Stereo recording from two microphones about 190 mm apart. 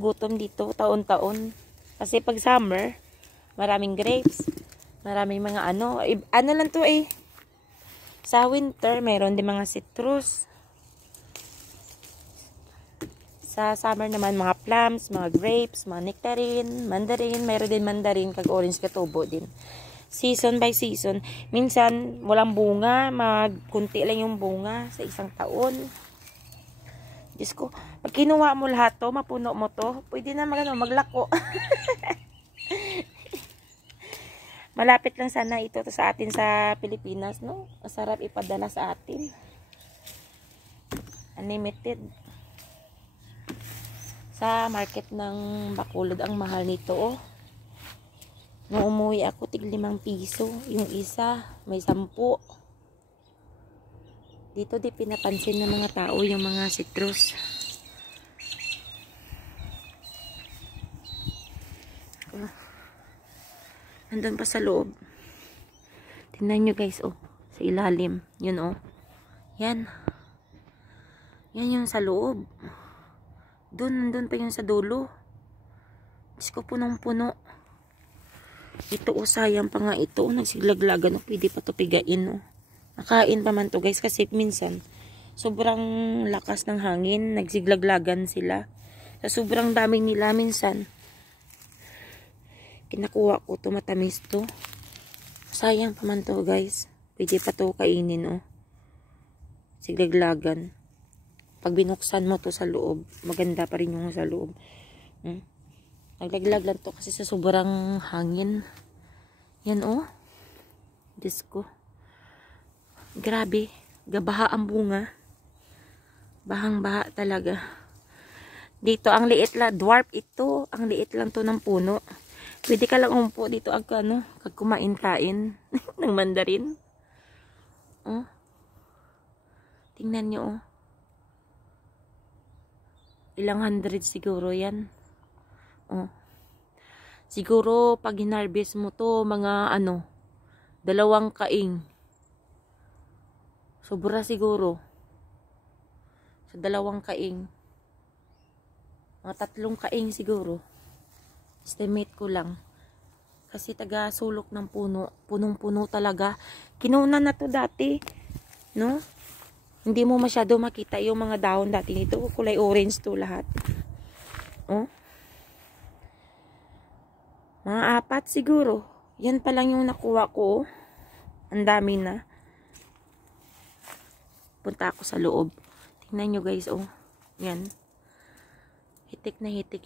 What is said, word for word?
gutom dito taon-taon. Kasi pag summer, maraming grapes, maraming mga ano, ano lang to eh. Sa winter, mayroon din mga citrus. Sa summer naman, mga plums, mga grapes, mga nectarine, mandarin, mayroon din mandarin, kag orange katubo din. Season by season. Minsan, walang bunga, magkunti lang yung bunga sa isang taon. Diyos ko, pag kinuha mo lahat to, mapuno mo to, pwede na mag, ano, maglako. Malapit lang sana ito to sa atin sa Pilipinas, no? Masarap ipadala sa atin. Unlimited. Sa market ng Bacolod, ang mahal nito, oh. Nung umuwi ako, tig limang piso. Yung isa, may sampu. Dito di pinapansin ng mga tao yung mga citrus. Oh. Nandun pa sa loob. Tingnan nyo guys, oh. Sa ilalim. Yun, oh. Yan. Yan yung sa loob. Doon, nandun pa yung sa dulo. Diyos ko, punong-puno. Ito, oh, sayang pa nga ito. Nagsiglaglagan, oh. Pwede pa ito pigain, oh. Nakain pa man to guys kasi minsan sobrang lakas ng hangin, nagsiglaglagan sila. Sa sobrang daming nila minsan kinakuha ko to, matamis to. Sayang pa man to guys. Pwede pa to kainin, oh. Siglaglagan. Pag binuksan mo to sa loob, maganda pa rin yung sa loob. Hmm? Naglaglag lang to kasi sa sobrang hangin. Yan, oh. Diyos ko. Grabe, gabaha ang bunga. Bahang-baha talaga. Dito, ang liit lang, dwarf ito. Ang liit lang to ng puno. Pwede ka lang umpo dito ag ano, kag kumain-kain ng mandarin. Oh. Tingnan nyo, oh. Ilang hundred siguro yan. Oh. Siguro, pag hinarvest mo to, mga ano, dalawang kaing. Sobra siguro. Sa dalawang kaing. Mga tatlong kaing siguro. Estimate ko lang. Kasi taga sulok ng puno. Punong-puno talaga. Kinuna na to dati. No? Hindi mo masyado makita yung mga dahon dati nito. Kulay orange to lahat. Oh? Mga apat siguro. Yan pa lang yung nakuha ko. Ang dami na. Punta ako sa loob. Tingnan nyo guys, oh. Yan. Hitik na hitik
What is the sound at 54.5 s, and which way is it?
Speech, 35° left (ahead or behind).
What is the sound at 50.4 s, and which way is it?
Speech, 40° left (ahead or behind).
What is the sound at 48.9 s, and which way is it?
A woman's voice, 25° left (ahead or behind).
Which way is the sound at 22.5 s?
10° right (ahead or behind).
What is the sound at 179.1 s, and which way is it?
Speech, centre (ahead or behind).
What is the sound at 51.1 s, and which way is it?
A woman's voice, 30° left (ahead or behind).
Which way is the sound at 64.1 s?
10° left (ahead or behind).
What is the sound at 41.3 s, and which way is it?
Speech, 15° right (ahead or behind).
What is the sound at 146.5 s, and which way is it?
Speech, centre (ahead or behind).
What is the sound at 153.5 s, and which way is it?
Speech, 15° left (ahead or behind).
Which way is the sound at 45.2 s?
25° left (ahead or behind).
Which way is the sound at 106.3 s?
20° left (ahead or behind).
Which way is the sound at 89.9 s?
15° left (ahead or behind).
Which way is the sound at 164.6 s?
5° left (ahead or behind).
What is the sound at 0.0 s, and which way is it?
A woman's voice, 5° left (ahead or behind).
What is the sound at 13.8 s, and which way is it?
A woman's voice, 5° left (ahead or behind).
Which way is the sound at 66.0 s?
10° left (ahead or behind).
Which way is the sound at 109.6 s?
25° left (ahead or behind).